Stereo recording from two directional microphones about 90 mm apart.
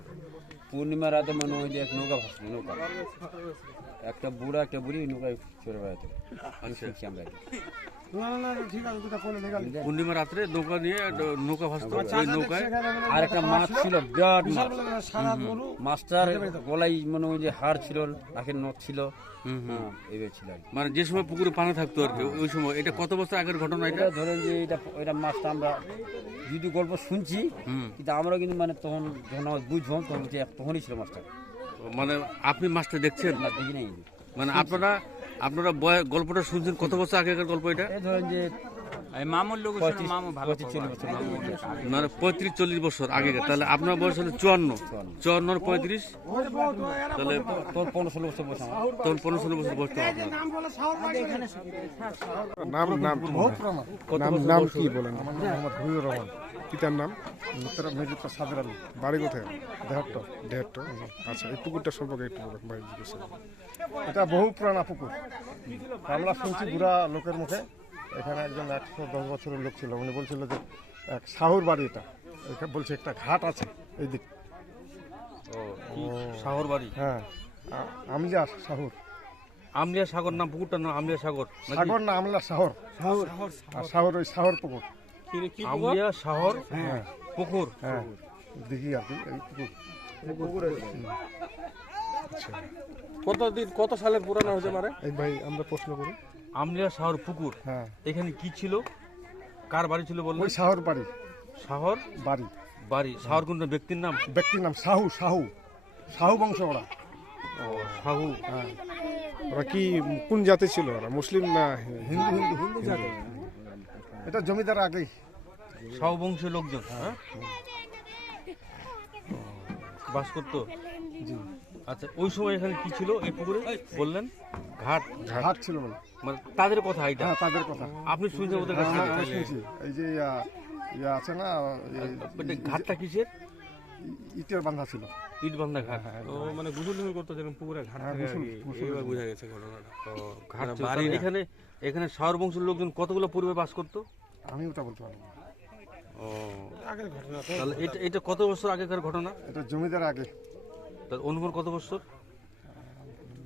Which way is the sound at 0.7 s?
45° right (ahead or behind).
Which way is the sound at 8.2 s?
45° right (ahead or behind).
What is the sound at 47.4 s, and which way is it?
Speech, 55° right (ahead or behind).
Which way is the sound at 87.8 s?
10° right (ahead or behind).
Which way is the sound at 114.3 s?
35° right (ahead or behind).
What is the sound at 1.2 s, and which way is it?
Speech, 75° right (ahead or behind).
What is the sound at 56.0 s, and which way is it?
Speech, centre (ahead or behind).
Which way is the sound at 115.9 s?
Centre (ahead or behind).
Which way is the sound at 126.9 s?
5° right (ahead or behind).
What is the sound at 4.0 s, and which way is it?
Speech, 35° right (ahead or behind).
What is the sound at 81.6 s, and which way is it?
A man's voice, 30° right (ahead or behind).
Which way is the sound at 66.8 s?
35° right (ahead or behind).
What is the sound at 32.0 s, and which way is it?
Speech, 20° right (ahead or behind).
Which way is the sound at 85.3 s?
5° left (ahead or behind).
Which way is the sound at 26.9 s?
35° right (ahead or behind).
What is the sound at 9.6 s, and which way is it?
Speech, 30° right (ahead or behind).